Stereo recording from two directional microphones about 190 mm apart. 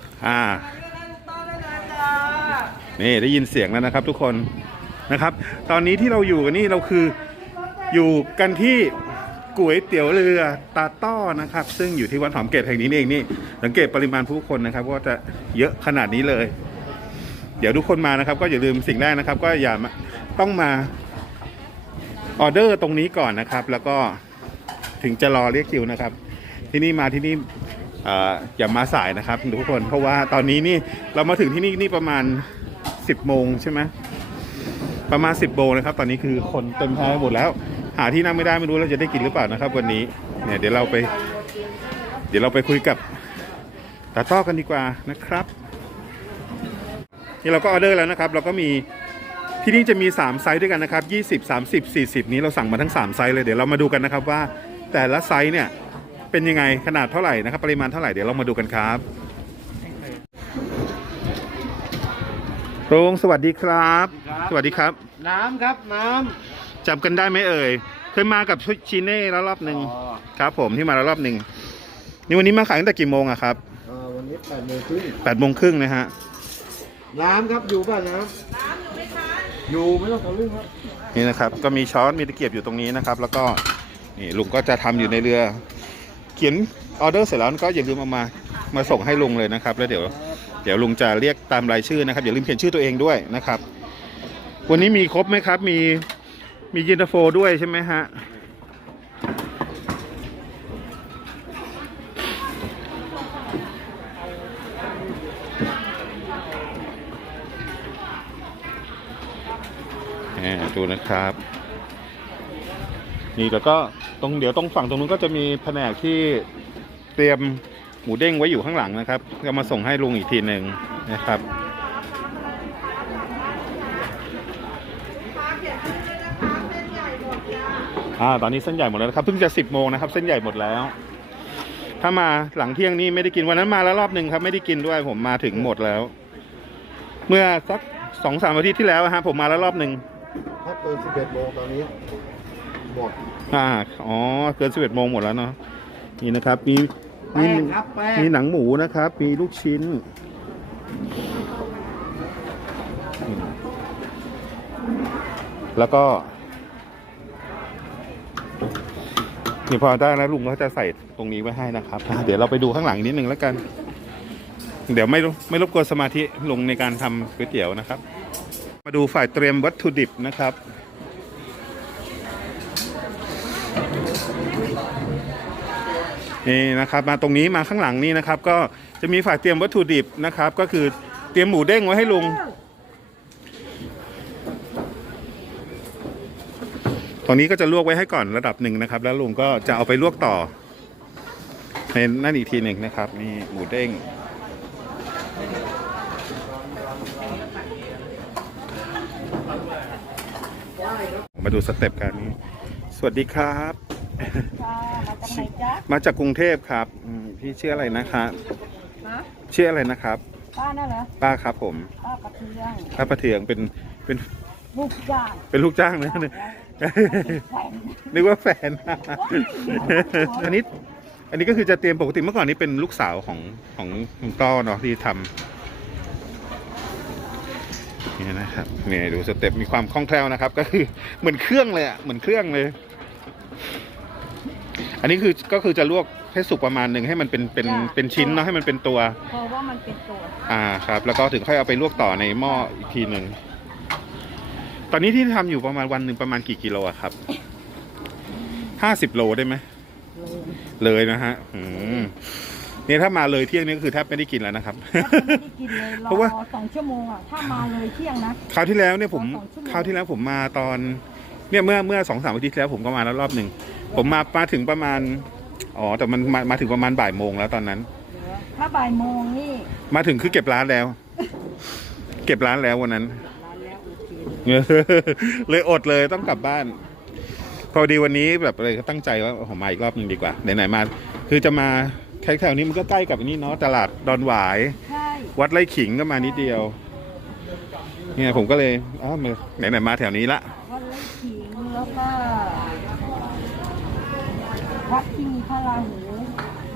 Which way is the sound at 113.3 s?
25° left (ahead or behind).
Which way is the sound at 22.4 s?
5° left (ahead or behind).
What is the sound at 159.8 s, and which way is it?
Speech, 20° left (ahead or behind).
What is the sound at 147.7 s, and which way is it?
Speech, 65° left (ahead or behind).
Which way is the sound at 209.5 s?
5° left (ahead or behind).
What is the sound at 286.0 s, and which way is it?
Speech, 20° left (ahead or behind).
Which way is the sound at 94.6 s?
20° left (ahead or behind).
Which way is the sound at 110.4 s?
15° left (ahead or behind).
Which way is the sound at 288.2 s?
25° left (ahead or behind).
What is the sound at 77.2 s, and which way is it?
Speech, 35° left (ahead or behind).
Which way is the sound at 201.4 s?
Centre (ahead or behind).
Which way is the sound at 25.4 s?
15° left (ahead or behind).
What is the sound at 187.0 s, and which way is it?
A man's voice, 20° left (ahead or behind).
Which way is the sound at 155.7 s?
30° left (ahead or behind).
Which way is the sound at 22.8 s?
10° left (ahead or behind).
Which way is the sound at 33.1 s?
15° left (ahead or behind).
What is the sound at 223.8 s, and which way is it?
A man's voice, 25° left (ahead or behind).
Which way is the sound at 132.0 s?
15° left (ahead or behind).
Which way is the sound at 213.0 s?
5° left (ahead or behind).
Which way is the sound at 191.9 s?
Centre (ahead or behind).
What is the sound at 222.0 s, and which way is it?
Speech, centre (ahead or behind).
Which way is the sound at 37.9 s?
Centre (ahead or behind).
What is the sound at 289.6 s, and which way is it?
Speech, 5° left (ahead or behind).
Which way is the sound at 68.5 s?
20° left (ahead or behind).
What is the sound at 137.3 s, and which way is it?
Speech, 25° left (ahead or behind).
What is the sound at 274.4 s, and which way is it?
Speech, 25° left (ahead or behind).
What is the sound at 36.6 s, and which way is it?
Speech, 15° left (ahead or behind).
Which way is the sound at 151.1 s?
30° left (ahead or behind).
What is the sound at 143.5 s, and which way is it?
Speech, 20° left (ahead or behind).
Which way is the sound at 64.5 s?
25° left (ahead or behind).